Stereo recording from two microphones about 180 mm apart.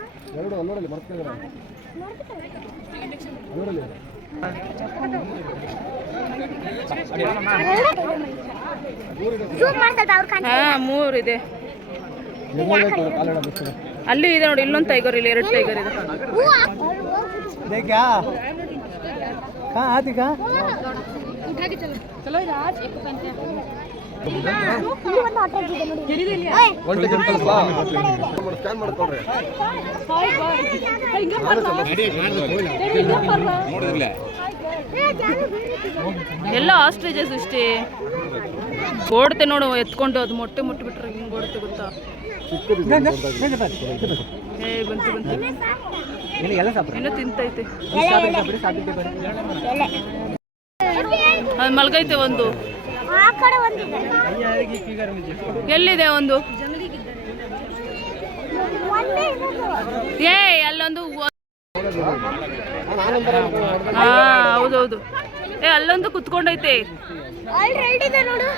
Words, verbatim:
ಮೂರು ಇದೆ ಅಲ್ಲಿ ಇದೆ ನೋಡಿ, ಇಲ್ಲೊಂದು ಟೈಗರ್, ಇಲ್ಲಿ ಎರಡು ಟೈಗರ್ ಇದೆ. ಎಲ್ಲ ಆಸ್ಟ್ರೇಜಸ್ ಇಷ್ಟೇ ಓಡುತ್ತೆ ನೋಡು, ಎತ್ಕೊಂಡು ಅದು ಮೊಟ್ಟೆ ಮುಟ್ಟಿಬಿಟ್ರೆ ಹಿಂಗೆ ಓಡುತ್ತೆ ಗೊತ್ತಾ? ಏ ಬಂತು ಬಂತು, ಏನೋ ತಿಂತೈತೆ, ಅದು ಮಲ್ಗೈತೆ. ಒಂದು ಎಲ್ಲಿದೆ ಒಂದು? ಏ ಅಲ್ಲೊಂದು, ಹಾ ಹೌದೌದು, ಏ ಅಲ್ಲೊಂದು ಕುತ್ಕೊಂಡೈತೆ.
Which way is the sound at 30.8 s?
40° right (ahead or behind).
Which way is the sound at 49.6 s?
5° right (ahead or behind).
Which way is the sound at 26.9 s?
30° left (ahead or behind).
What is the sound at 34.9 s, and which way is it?
Speech, 50° right (ahead or behind).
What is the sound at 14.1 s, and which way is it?
Speech, 10° left (ahead or behind).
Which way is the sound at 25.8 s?
55° left (ahead or behind).